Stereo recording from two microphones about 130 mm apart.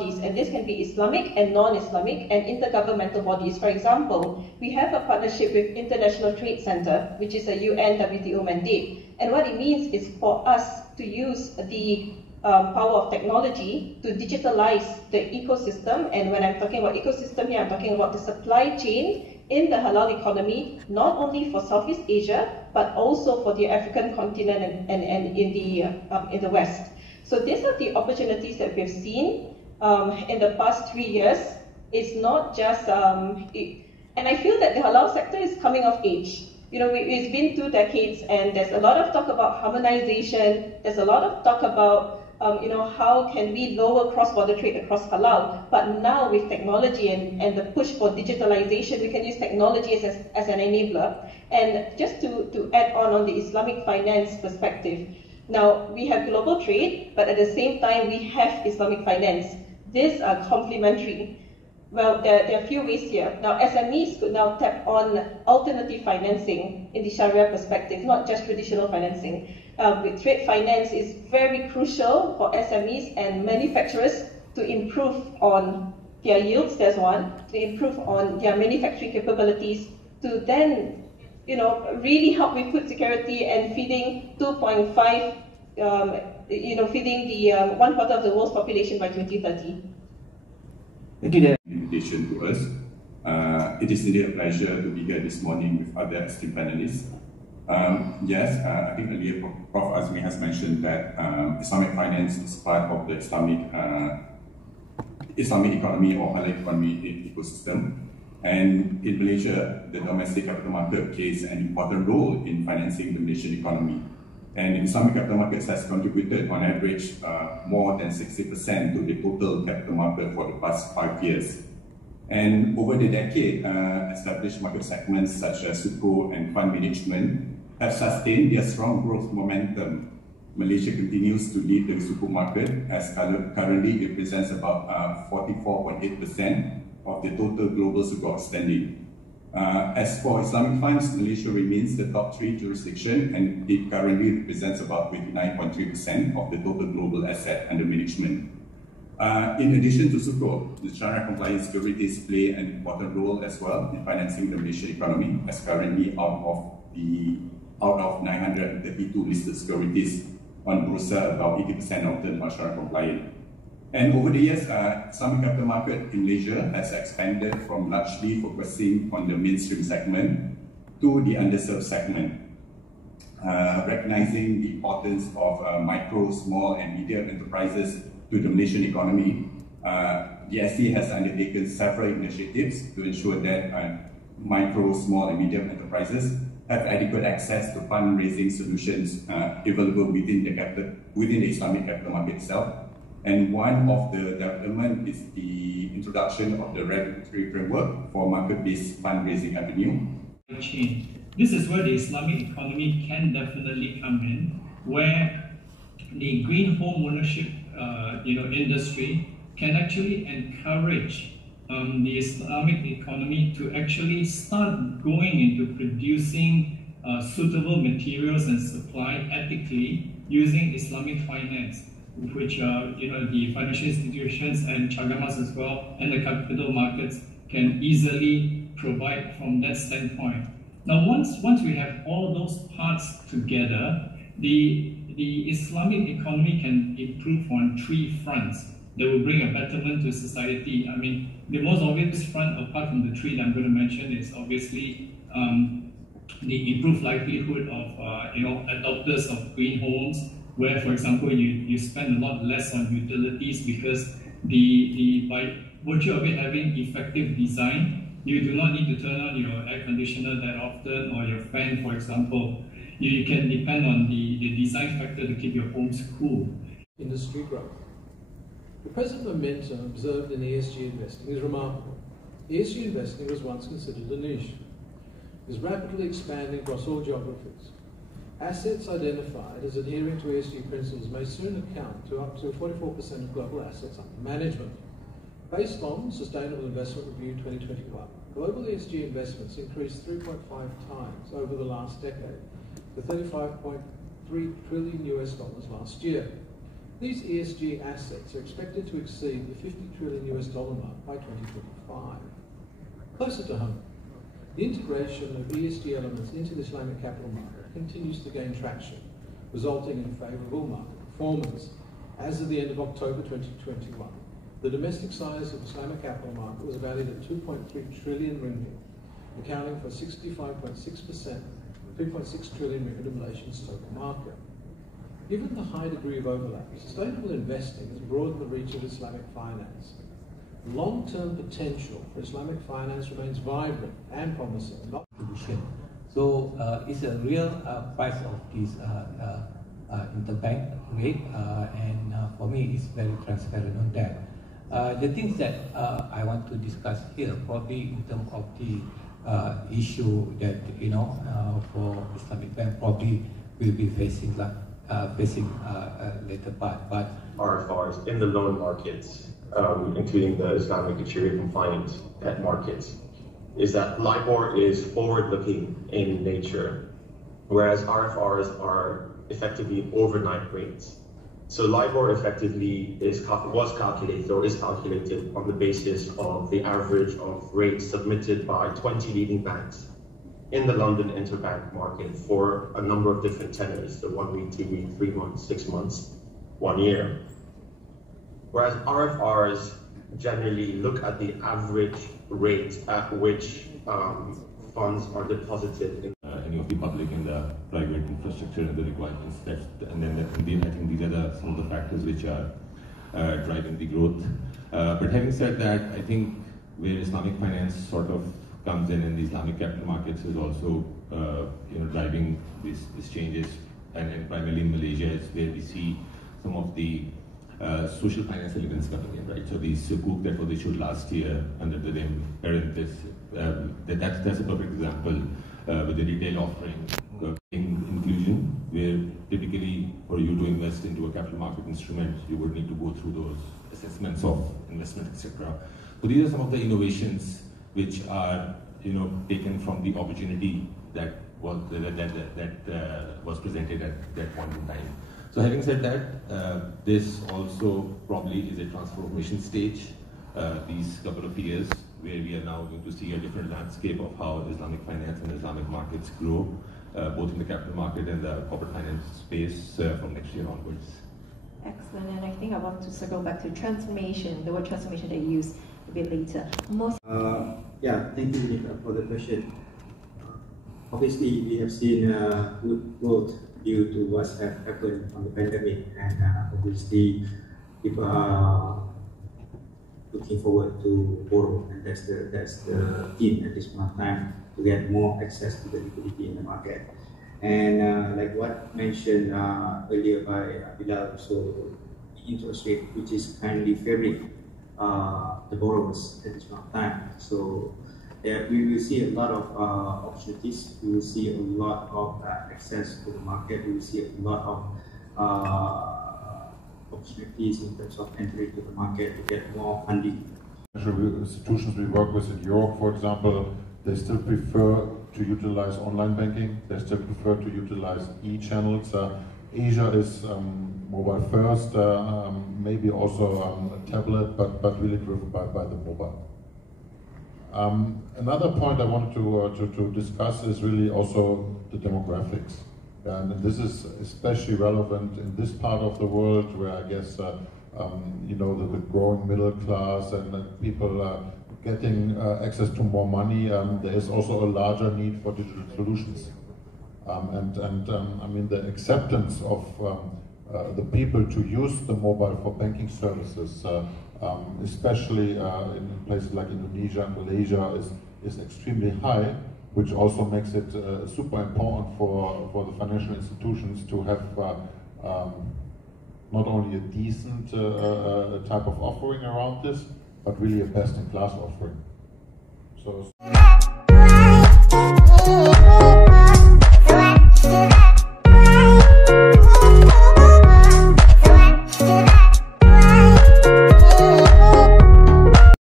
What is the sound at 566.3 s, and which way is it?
A man's voice, 75° left (ahead or behind).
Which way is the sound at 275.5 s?
45° left (ahead or behind).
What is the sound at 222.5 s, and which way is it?
A man's voice, 50° left (ahead or behind).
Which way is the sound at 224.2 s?
50° left (ahead or behind).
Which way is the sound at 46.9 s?
50° left (ahead or behind).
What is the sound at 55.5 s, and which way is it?
A woman's voice, 50° left (ahead or behind).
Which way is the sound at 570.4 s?
70° left (ahead or behind).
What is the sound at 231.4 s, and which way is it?
A man's voice, 50° left (ahead or behind).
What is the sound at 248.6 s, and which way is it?
A man's voice, 50° left (ahead or behind).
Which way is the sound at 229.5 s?
50° left (ahead or behind).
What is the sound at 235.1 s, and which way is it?
A man's voice, 50° left (ahead or behind).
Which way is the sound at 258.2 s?
55° left (ahead or behind).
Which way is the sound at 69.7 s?
50° left (ahead or behind).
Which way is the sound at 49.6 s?
50° left (ahead or behind).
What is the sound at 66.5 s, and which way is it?
A woman's voice, 45° left (ahead or behind).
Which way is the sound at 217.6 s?
55° left (ahead or behind).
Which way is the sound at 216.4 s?
50° left (ahead or behind).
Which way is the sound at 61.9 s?
50° left (ahead or behind).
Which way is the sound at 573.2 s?
Centre (ahead or behind).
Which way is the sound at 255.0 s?
50° left (ahead or behind).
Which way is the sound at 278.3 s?
45° left (ahead or behind).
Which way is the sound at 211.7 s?
55° left (ahead or behind).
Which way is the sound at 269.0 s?
45° left (ahead or behind).